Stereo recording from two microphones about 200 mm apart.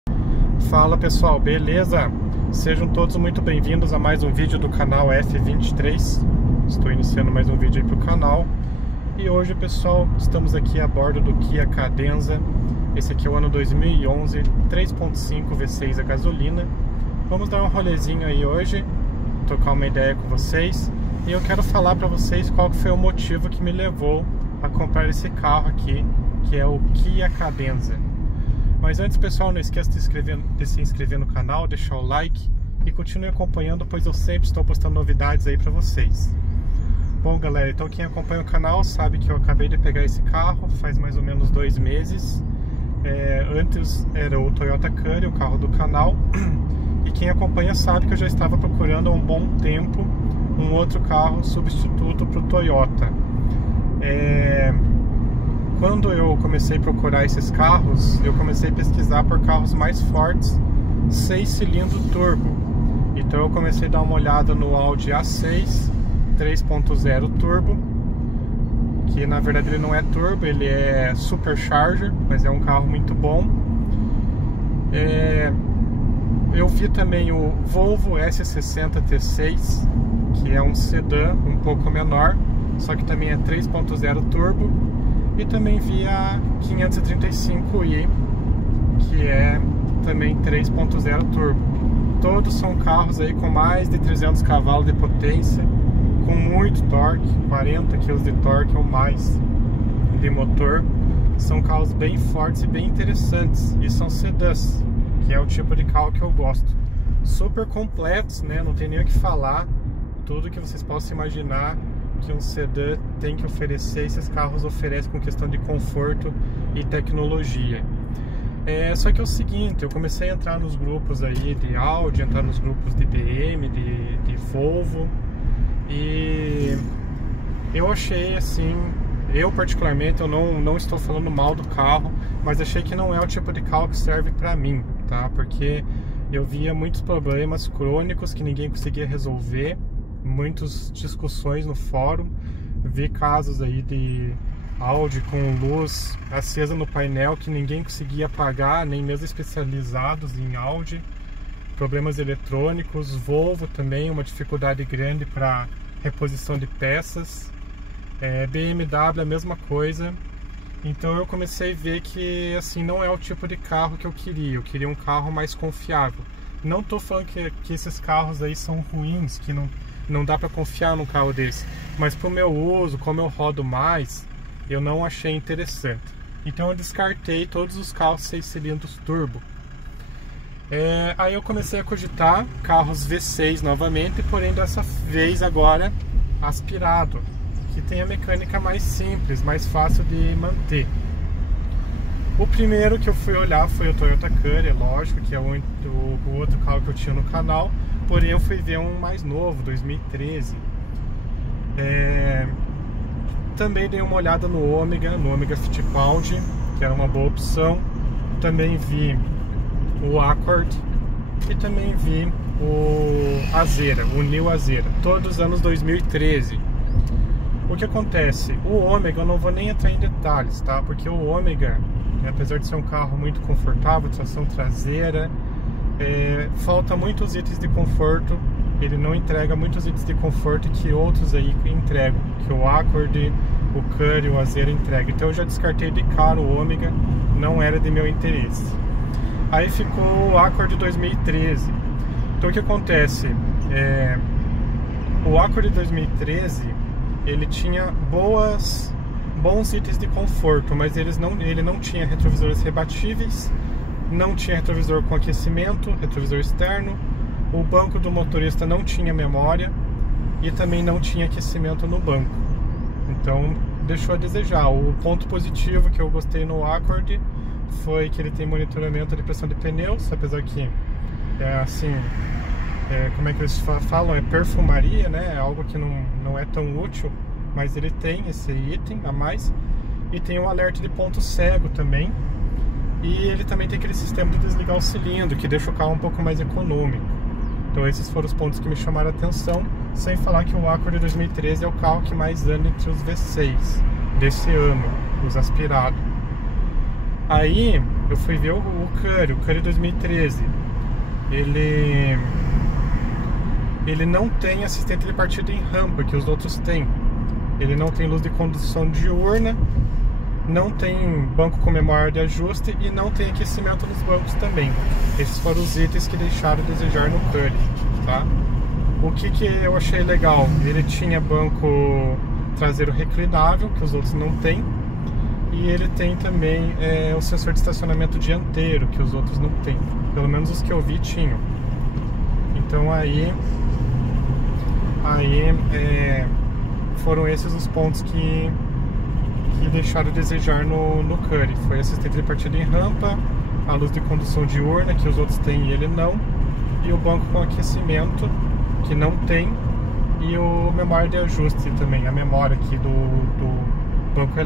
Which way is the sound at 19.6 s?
65° right (ahead or behind).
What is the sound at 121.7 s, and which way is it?
Speech, 70° right (ahead or behind).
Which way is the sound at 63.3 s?
70° right (ahead or behind).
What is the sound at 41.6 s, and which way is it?
Speech, 65° right (ahead or behind).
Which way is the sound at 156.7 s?
70° right (ahead or behind).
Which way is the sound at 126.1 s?
70° right (ahead or behind).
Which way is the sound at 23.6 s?
65° right (ahead or behind).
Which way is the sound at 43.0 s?
65° right (ahead or behind).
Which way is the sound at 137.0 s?
65° right (ahead or behind).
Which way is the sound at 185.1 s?
65° right (ahead or behind).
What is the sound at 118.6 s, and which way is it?
Speech, 65° right (ahead or behind).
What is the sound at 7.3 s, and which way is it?
Speech, 65° right (ahead or behind).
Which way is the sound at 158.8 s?
70° right (ahead or behind).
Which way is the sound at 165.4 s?
70° right (ahead or behind).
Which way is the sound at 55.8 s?
70° right (ahead or behind).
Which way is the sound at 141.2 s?
65° right (ahead or behind).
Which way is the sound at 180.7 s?
65° right (ahead or behind).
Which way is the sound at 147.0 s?
70° right (ahead or behind).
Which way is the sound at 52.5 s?
70° right (ahead or behind).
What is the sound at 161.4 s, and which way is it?
Speech, 70° right (ahead or behind).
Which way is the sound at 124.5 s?
70° right (ahead or behind).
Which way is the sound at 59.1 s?
65° right (ahead or behind).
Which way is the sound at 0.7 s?
65° right (ahead or behind).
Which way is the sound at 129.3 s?
65° right (ahead or behind).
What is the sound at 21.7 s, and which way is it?
Speech, 65° right (ahead or behind).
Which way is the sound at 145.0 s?
65° right (ahead or behind).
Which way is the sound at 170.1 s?
65° right (ahead or behind).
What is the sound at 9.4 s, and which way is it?
Speech, 65° right (ahead or behind).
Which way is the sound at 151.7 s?
70° right (ahead or behind).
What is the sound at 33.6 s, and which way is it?
Speech, 65° right (ahead or behind).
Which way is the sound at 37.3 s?
70° right (ahead or behind).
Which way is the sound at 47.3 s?
65° right (ahead or behind).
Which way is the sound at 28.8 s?
65° right (ahead or behind).